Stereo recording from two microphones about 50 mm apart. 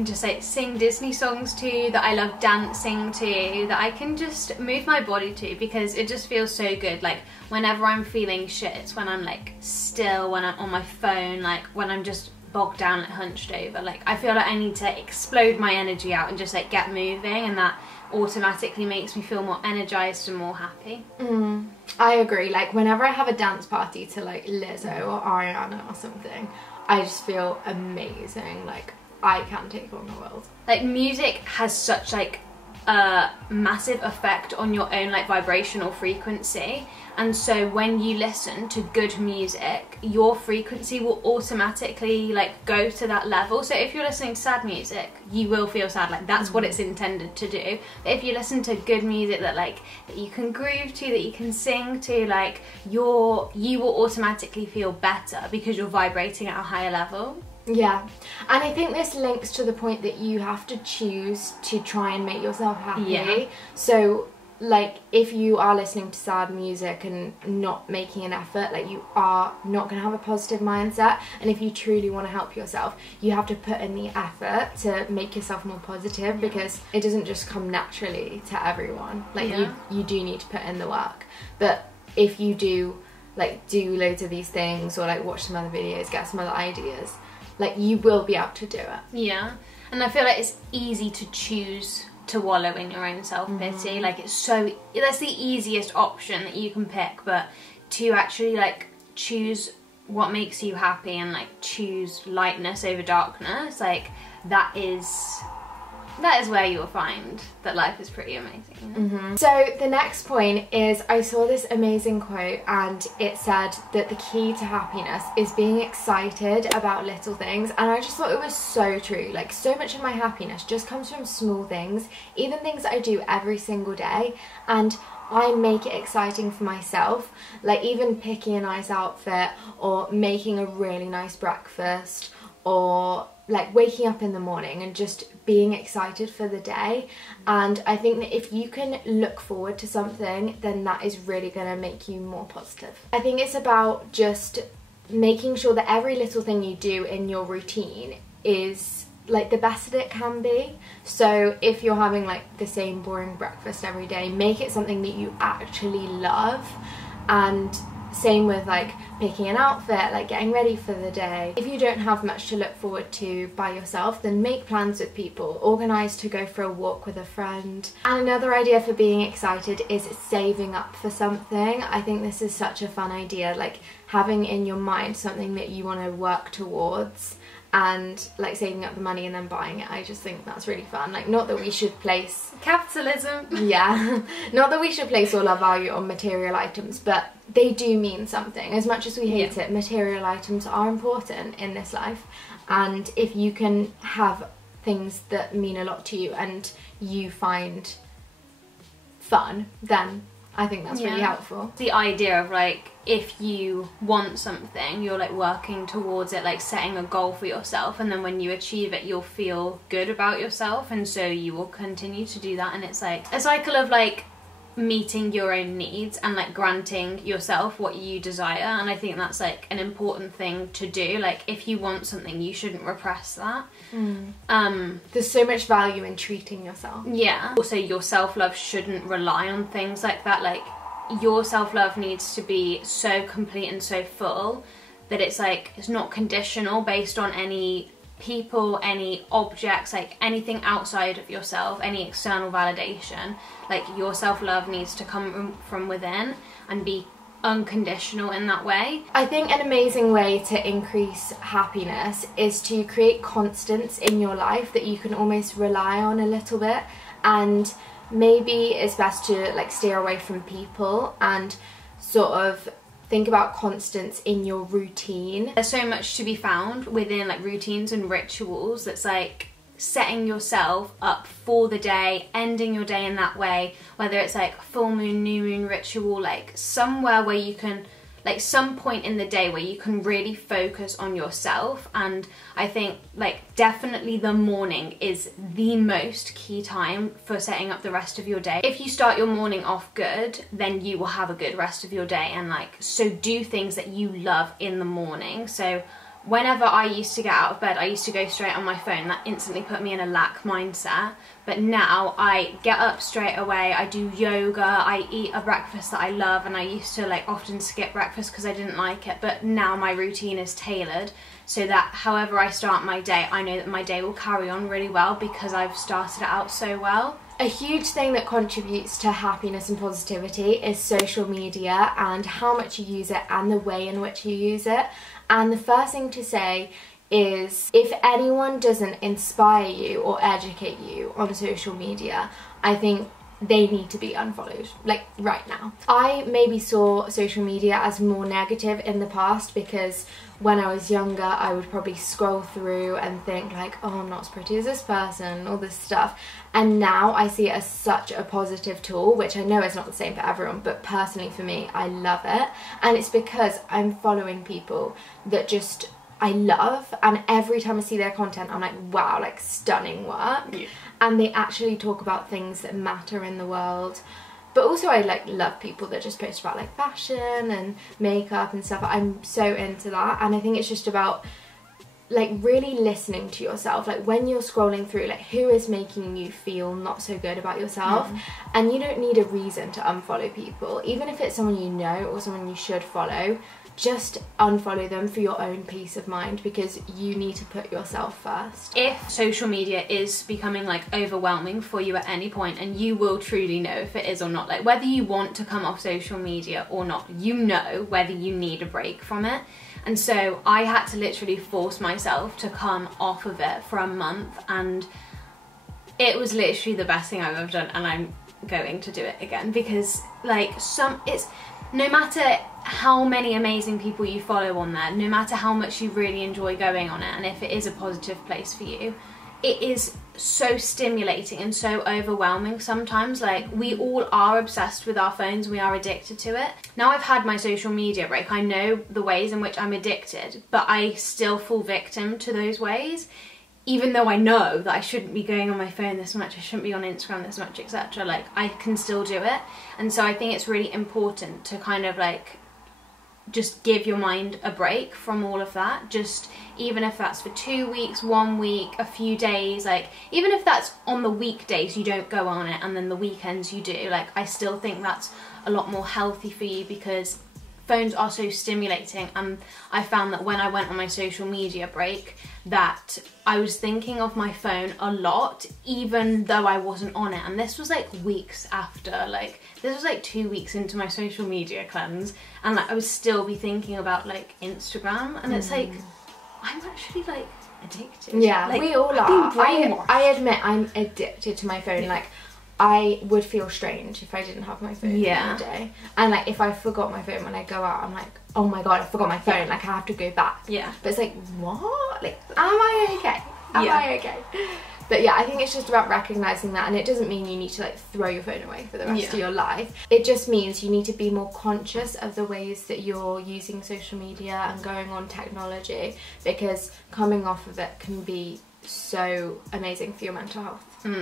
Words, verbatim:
just like sing Disney songs to, that I love dancing to, that I can just move my body to, because it just feels so good. Like whenever I'm feeling shit, when I'm like still, when I'm on my phone, like when I'm just bogged down, like hunched over, like I feel like I need to explode my energy out and just like get moving, and that automatically makes me feel more energized and more happy. Mm, I agree. Like whenever I have a dance party to like Lizzo or Ariana or something, I just feel amazing. Like I can take on the world. Like music has such like a massive effect on your own like vibrational frequency, and so when you listen to good music, your frequency will automatically like go to that level. So if you're listening to sad music, you will feel sad, like that's mm-hmm. what it's intended to do. But if you listen to good music that like that you can groove to, that you can sing to, like your you will automatically feel better because you're vibrating at a higher level. Yeah, and I think this links to the point that you have to choose to try and make yourself happy. Yeah. So like if you are listening to sad music and not making an effort, like you are not going to have a positive mindset. And if you truly want to help yourself, you have to put in the effort to make yourself more positive, yeah. because it doesn't just come naturally to everyone. Like yeah. you, you do need to put in the work. But if you do like do loads of these things, or like watch some other videos, get some other ideas, like you will be able to do it. Yeah, and I feel like it's easy to choose to wallow in your own self-pity. Mm-hmm. Like it's so, that's the easiest option that you can pick, but to actually like choose what makes you happy and like choose lightness over darkness, like that is that is where you'll find that life is pretty amazing. Mm-hmm. So the next point is, I saw this amazing quote and it said that the key to happiness is being excited about little things, and I just thought it was so true. Like so much of my happiness just comes from small things, even things that I do every single day, and I make it exciting for myself. Like even picking a nice outfit, or making a really nice breakfast, or like waking up in the morning and just being excited for the day. And I think that if you can look forward to something, then that is really gonna make you more positive. I think it's about just making sure that every little thing you do in your routine is like the best that it can be. So if you're having like the same boring breakfast every day, make it something that you actually love. And same with like picking an outfit, like getting ready for the day. If you don't have much to look forward to by yourself, then make plans with people. Organise to go for a walk with a friend. And another idea for being excited is saving up for something. I think this is such a fun idea, like having in your mind something that you want to work towards, and like saving up the money and then buying it. I just think that's really fun. Like, not that we should place capitalism, yeah, not that we should place all our value on material items, but they do mean something. As much as we hate yeah. it, material items are important in this life, and if you can have things that mean a lot to you and you find fun, then I think that's yeah. really helpful. The idea of like, if you want something, you're like working towards it, like setting a goal for yourself, and then when you achieve it, you'll feel good about yourself, and so you will continue to do that. And it's like a cycle of like meeting your own needs and like granting yourself what you desire. And I think that's like an important thing to do. Like if you want something, you shouldn't repress that. Mm. Um, there's so much value in treating yourself. Yeah. Also, your self-love shouldn't rely on things like that. Like your self-love needs to be so complete and so full that it's like, it's not conditional based on any people, any objects, like anything outside of yourself, any external validation. Like your self-love needs to come from within and be unconditional in that way. I think an amazing way to increase happiness is to create constants in your life that you can almost rely on a little bit, and maybe it's best to like steer away from people and sort of think about constants in your routine. There's so much to be found within like routines and rituals that's like setting yourself up for the day, ending your day in that way, whether it's like full moon, new moon ritual, like somewhere where you can, like some point in the day where you can really focus on yourself. And I think like definitely the morning is the most key time for setting up the rest of your day. If you start your morning off good, then you will have a good rest of your day. And like, so do things that you love in the morning. So whenever I used to get out of bed, I used to go straight on my phone. That instantly put me in a lack mindset. But now I get up straight away, I do yoga, I eat a breakfast that I love, and I used to like often skip breakfast because I didn't like it. But now my routine is tailored so that however I start my day, I know that my day will carry on really well because I've started it out so well. A huge thing that contributes to happiness and positivity is social media and how much you use it and the way in which you use it. And the first thing to say is if anyone doesn't inspire you or educate you on social media, I think they need to be unfollowed, like right now. I maybe saw social media as more negative in the past because when I was younger I would probably scroll through and think like, oh, I'm not as pretty as this person, all this stuff. And now I see it as such a positive tool, which I know is not the same for everyone, but personally for me, I love it. And it's because I'm following people that just I love, and every time I see their content I'm like, wow, like stunning work. Yeah. And they actually talk about things that matter in the world. But also I like love people that just post about like fashion and makeup and stuff. I'm so into that, and I think it's just about like really listening to yourself, like when you're scrolling through, like who is making you feel not so good about yourself. Mm. And you don't need a reason to unfollow people, even if it's someone you know or someone you should follow. Just unfollow them for your own peace of mind, because you need to put yourself first. If social media is becoming like overwhelming for you at any point, and you will truly know if it is or not, like whether you want to come off social media or not, you know whether you need a break from it. And so I had to literally force myself to come off of it for a month, and it was literally the best thing I've ever done, and I'm going to do it again because like some it's no matter how many amazing people you follow on there, no matter how much you really enjoy going on it, and if it is a positive place for you, it is so stimulating and so overwhelming sometimes. Like we all are obsessed with our phones, we are addicted to it. Now I've had my social media break, I know the ways in which I'm addicted, but I still fall victim to those ways. Even though I know that I shouldn't be going on my phone this much, I shouldn't be on Instagram this much, et cetera, like I can still do it. And so I think it's really important to kind of like just give your mind a break from all of that. Just even if that's for two weeks, one week, a few days, like even if that's on the weekdays you don't go on it and then the weekends you do, like I still think that's a lot more healthy for you, because phones are so stimulating. And I found that when I went on my social media break that I was thinking of my phone a lot even though I wasn't on it. And this was like weeks after, like this was like two weeks into my social media cleanse, and like I would still be thinking about like Instagram, and it's mm. like I'm actually like addicted. Yeah, like, we all are. I, I admit I'm addicted to my phone. Yeah. Like I would feel strange if I didn't have my phone yeah. all day. And like if I forgot my phone when I go out, I'm like, oh my god, I forgot my phone, yeah. like I have to go back. Yeah. But it's like, what? Like, am I okay? Am yeah. I okay? But yeah, I think it's just about recognising that, and it doesn't mean you need to like throw your phone away for the rest yeah. of your life. It just means you need to be more conscious of the ways that you're using social media and going on technology, because coming off of it can be so amazing for your mental health. Mm.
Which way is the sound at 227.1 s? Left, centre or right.
Centre.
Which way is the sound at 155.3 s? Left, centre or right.
Centre.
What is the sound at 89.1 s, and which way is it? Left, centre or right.
A woman's voice, centre.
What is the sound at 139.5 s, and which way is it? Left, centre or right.
A woman's voice, centre.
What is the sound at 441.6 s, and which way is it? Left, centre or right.
A woman's voice, centre.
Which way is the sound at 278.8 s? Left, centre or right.
Centre.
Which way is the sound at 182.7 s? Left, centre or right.
Centre.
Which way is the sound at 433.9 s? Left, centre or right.
Centre.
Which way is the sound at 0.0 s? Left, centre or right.
Centre.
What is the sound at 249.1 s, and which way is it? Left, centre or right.
A woman's voice, centre.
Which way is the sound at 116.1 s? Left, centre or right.
Centre.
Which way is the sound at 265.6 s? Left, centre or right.
Centre.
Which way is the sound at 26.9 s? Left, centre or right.
Centre.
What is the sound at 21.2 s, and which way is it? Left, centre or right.
A woman's voice, centre.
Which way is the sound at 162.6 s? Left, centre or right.
Centre.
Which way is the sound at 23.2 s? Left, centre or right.
Centre.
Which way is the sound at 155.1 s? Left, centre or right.
Centre.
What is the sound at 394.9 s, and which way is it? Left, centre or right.
Speech, centre.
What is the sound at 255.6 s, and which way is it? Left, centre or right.
A woman's voice, centre.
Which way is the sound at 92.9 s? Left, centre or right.
Centre.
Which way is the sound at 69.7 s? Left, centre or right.
Centre.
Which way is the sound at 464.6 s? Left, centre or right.
Centre.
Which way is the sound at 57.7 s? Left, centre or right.
Centre.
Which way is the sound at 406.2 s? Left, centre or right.
Centre.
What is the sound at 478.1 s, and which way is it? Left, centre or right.
Speech, centre.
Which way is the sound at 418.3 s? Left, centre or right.
Centre.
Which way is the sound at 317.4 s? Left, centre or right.
Centre.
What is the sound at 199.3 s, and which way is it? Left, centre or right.
A woman's voice, centre.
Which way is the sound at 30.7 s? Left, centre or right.
Centre.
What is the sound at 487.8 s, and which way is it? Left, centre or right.
Speech, centre.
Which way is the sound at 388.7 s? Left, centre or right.
Centre.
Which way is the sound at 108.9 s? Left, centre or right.
Centre.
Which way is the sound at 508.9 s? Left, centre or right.
Centre.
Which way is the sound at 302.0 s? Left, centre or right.
Centre.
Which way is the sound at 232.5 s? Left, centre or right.
Centre.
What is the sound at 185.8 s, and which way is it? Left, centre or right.
Speech, centre.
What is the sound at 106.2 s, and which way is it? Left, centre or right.
A woman's voice, centre.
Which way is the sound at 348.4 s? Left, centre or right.
Centre.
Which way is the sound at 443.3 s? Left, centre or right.
Centre.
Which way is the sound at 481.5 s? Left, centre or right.
Centre.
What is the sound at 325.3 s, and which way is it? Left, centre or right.
A woman's voice, centre.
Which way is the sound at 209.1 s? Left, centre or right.
Centre.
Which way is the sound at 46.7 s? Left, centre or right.
Centre.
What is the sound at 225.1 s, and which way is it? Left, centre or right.
A woman's voice, centre.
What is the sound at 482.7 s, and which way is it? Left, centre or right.
Speech, centre.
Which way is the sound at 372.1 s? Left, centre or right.
Centre.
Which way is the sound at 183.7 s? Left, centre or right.
Centre.